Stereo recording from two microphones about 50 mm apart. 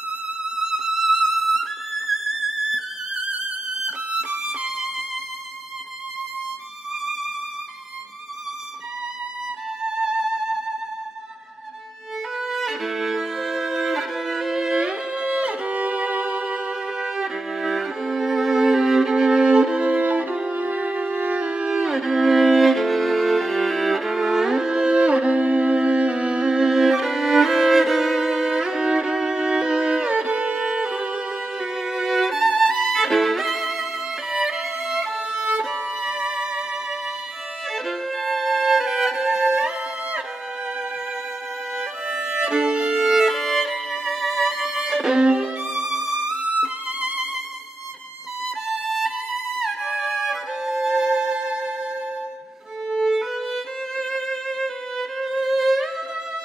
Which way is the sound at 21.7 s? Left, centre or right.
Centre.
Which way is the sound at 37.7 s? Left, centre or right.
Centre.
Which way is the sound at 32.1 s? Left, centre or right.
Centre.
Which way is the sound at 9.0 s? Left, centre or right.
Centre.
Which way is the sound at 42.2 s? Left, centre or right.
Right.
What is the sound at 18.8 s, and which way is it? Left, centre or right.
Music, centre.